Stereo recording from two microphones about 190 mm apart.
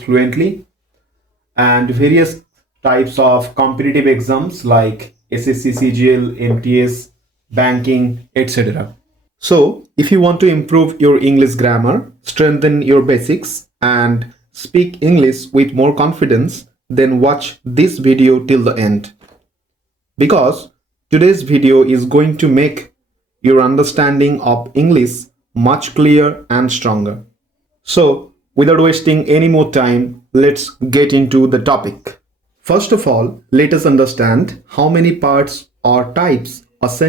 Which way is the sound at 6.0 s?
55° right (ahead or behind).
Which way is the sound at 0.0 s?
60° right (ahead or behind).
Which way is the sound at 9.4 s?
20° right (ahead or behind).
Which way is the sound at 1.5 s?
60° right (ahead or behind).